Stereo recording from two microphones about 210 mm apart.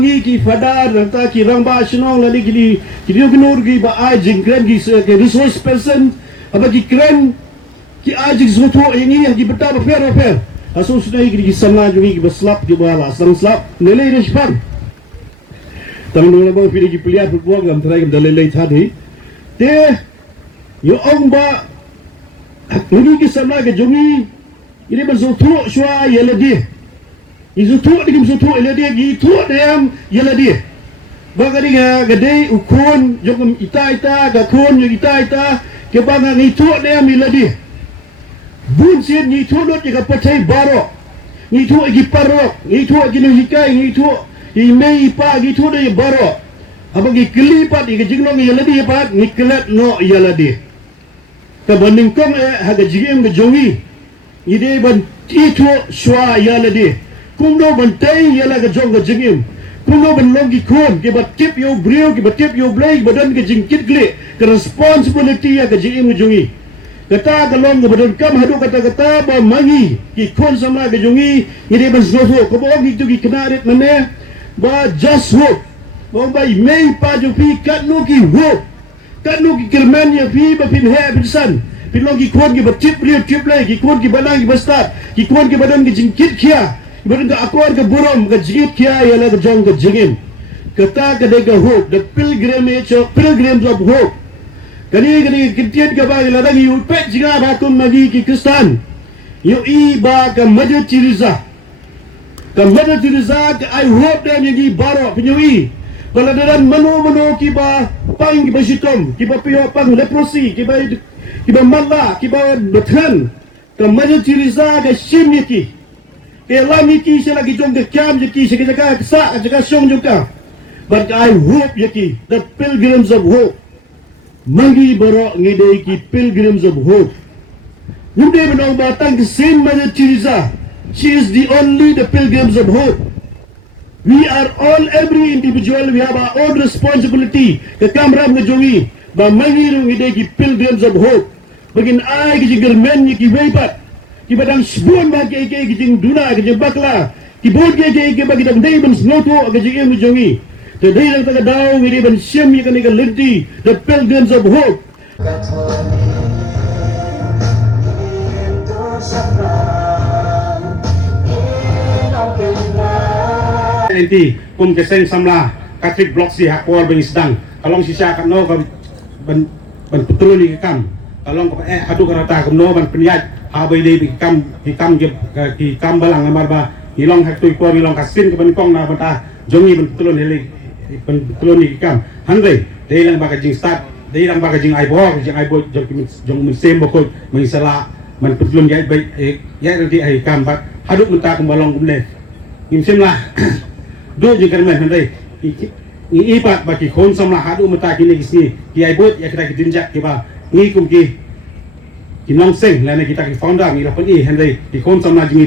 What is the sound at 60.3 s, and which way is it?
A man's voice, 40° left (ahead or behind).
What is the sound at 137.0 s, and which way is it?
A man's voice, 40° left (ahead or behind).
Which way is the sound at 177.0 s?
45° left (ahead or behind).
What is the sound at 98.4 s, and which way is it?
A man's voice, 40° left (ahead or behind).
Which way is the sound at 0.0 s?
55° left (ahead or behind).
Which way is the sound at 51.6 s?
40° left (ahead or behind).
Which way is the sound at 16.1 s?
40° left (ahead or behind).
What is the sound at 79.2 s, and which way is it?
A man's voice, 40° left (ahead or behind).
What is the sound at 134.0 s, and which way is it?
A man's voice, 40° left (ahead or behind).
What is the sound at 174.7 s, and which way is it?
Speech, 40° left (ahead or behind).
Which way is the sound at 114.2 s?
45° left (ahead or behind).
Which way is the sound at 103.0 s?
55° left (ahead or behind).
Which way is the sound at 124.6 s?
40° left (ahead or behind).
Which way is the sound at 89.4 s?
45° left (ahead or behind).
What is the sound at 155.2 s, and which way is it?
Music, 20° right (ahead or behind).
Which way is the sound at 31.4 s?
45° left (ahead or behind).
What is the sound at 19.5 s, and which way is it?
A man's voice, 40° left (ahead or behind).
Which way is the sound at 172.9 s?
45° left (ahead or behind).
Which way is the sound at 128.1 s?
45° left (ahead or behind).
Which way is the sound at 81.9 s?
45° left (ahead or behind).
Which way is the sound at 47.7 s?
40° left (ahead or behind).